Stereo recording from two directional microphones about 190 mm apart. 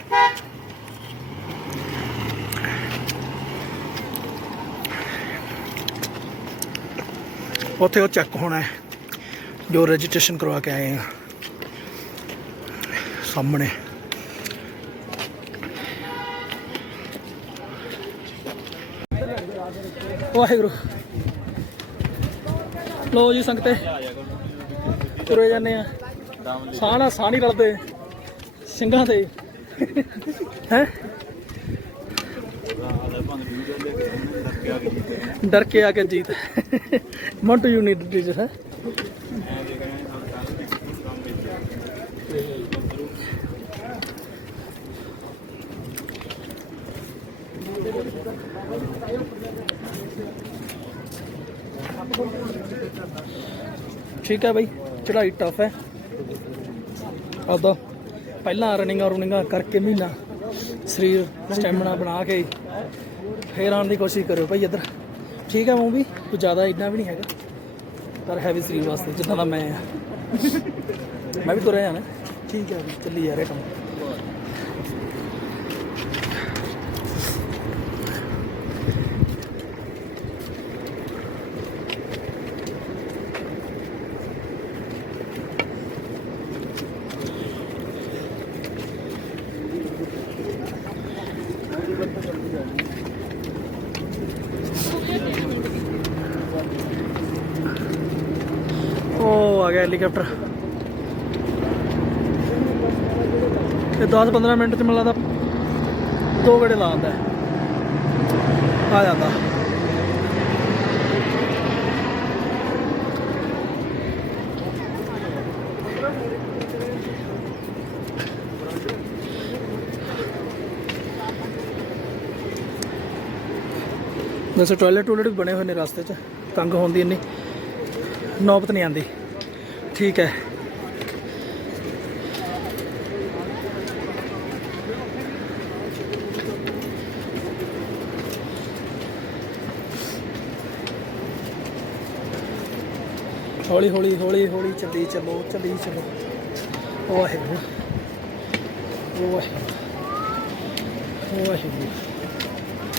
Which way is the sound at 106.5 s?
10° left (ahead or behind).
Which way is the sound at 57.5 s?
35° left (ahead or behind).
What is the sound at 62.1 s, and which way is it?
Speech, 10° left (ahead or behind).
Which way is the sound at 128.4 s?
15° right (ahead or behind).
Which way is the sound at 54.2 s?
5° left (ahead or behind).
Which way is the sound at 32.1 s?
5° right (ahead or behind).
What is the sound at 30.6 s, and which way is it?
Speech, 10° left (ahead or behind).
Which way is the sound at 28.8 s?
30° left (ahead or behind).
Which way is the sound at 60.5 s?
30° left (ahead or behind).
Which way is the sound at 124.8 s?
20° right (ahead or behind).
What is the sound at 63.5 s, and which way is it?
Speech, 5° left (ahead or behind).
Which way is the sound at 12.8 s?
Centre (ahead or behind).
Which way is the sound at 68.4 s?
10° left (ahead or behind).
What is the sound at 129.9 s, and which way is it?
Speech, centre (ahead or behind).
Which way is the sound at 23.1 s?
35° left (ahead or behind).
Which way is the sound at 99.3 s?
10° right (ahead or behind).